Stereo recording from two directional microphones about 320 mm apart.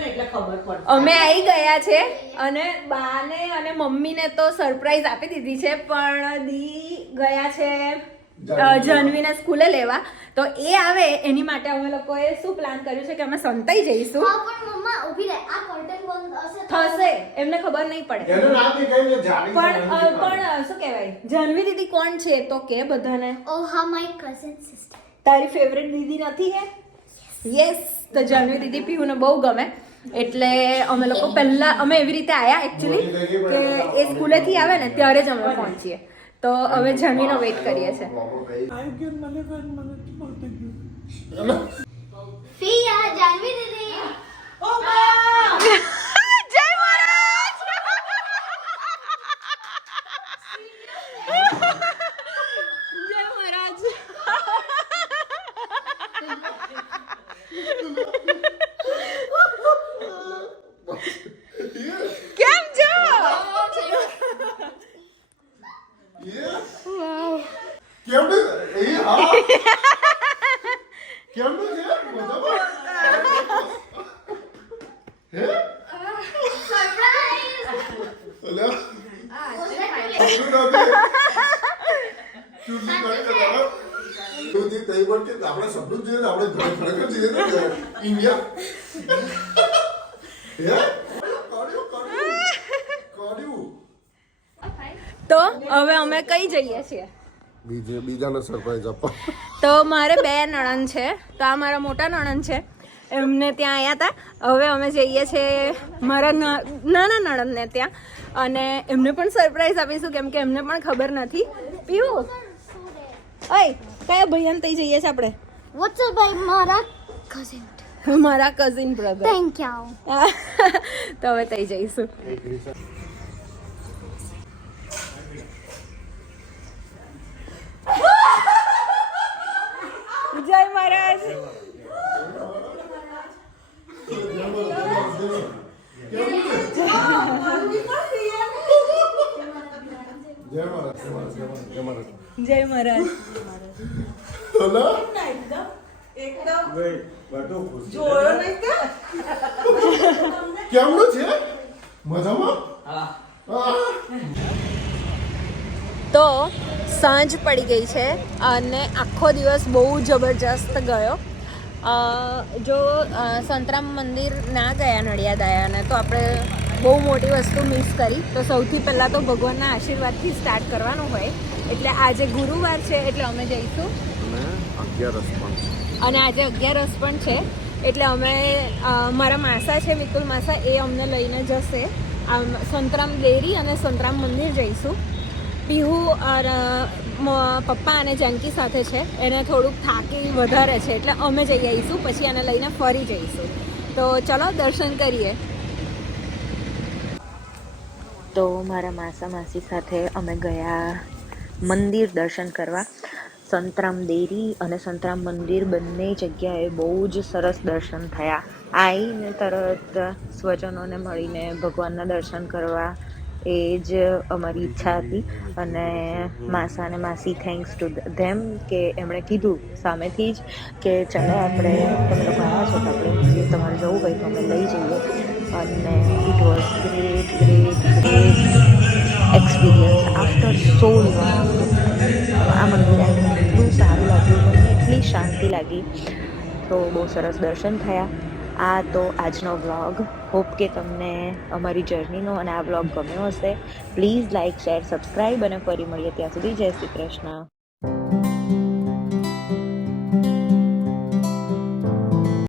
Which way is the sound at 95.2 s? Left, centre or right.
Centre.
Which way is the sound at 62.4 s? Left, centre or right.
Centre.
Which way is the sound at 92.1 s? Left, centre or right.
Centre.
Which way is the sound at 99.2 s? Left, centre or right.
Centre.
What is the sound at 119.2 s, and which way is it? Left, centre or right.
A woman's voice, centre.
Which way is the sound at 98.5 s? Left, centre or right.
Centre.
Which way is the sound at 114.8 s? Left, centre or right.
Centre.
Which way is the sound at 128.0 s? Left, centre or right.
Centre.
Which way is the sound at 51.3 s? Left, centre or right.
Centre.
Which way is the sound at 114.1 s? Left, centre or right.
Centre.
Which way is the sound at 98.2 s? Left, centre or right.
Centre.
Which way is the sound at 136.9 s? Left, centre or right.
Centre.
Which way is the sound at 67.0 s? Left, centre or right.
Centre.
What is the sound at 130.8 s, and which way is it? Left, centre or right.
A man's voice, left.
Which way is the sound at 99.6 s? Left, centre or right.
Centre.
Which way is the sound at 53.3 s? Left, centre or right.
Left.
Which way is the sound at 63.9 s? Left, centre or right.
Right.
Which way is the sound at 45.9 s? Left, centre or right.
Centre.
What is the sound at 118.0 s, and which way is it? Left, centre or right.
A woman's voice, centre.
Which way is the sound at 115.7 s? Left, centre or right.
Centre.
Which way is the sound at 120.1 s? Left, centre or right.
Centre.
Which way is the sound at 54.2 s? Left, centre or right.
Centre.